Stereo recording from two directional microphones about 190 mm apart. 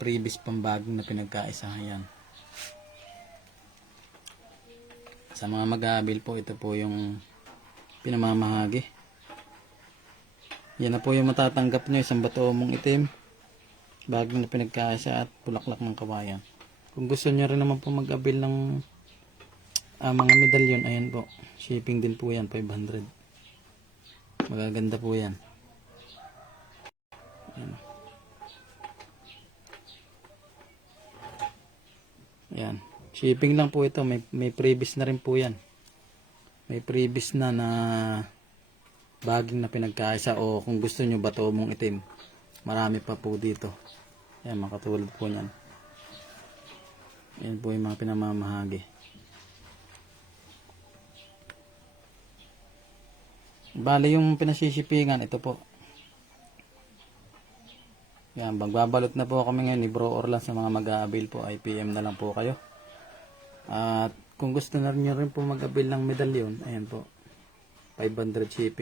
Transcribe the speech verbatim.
previous pambagong na pinagkaisahan yan. Sa mga mag-aabil po, ito po yung pinamamahagi. Yan na po yung matatanggap nyo, isang bato mong itim, bagong na pinagkaisa at bulaklak ng kawayan. Kung gusto nyo rin naman po mag-abil ng uh, mga medalyon, ayan po, shipping din po yan, five hundred. Magaganda po yan. Ayan. Ayan. Shipping lang po ito. May, may previous na rin po yan. May previous na na baging na pinagkaisa o kung gusto nyo bato mong itim. Marami pa po dito. Ayan, makatulad po yan. Ayan po yung mga pinamamahagi. Bali yung pinasisipingan, ito po. Yan, magbabalot na po kami ngayon ni Bro Orlan sa mga mag-aabil po. I P M na lang po kayo. At kung gusto na rin nyo rin po mag-abil ng medalyon, ayan po, five hundred shipping.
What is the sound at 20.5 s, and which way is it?
Speech, 20° right (ahead or behind).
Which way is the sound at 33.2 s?
15° right (ahead or behind).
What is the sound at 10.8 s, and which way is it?
Speech, 20° right (ahead or behind).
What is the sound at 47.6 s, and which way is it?
A man's voice, 15° right (ahead or behind).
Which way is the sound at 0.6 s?
25° right (ahead or behind).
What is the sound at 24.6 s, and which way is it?
Speech, 20° right (ahead or behind).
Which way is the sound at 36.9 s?
15° right (ahead or behind).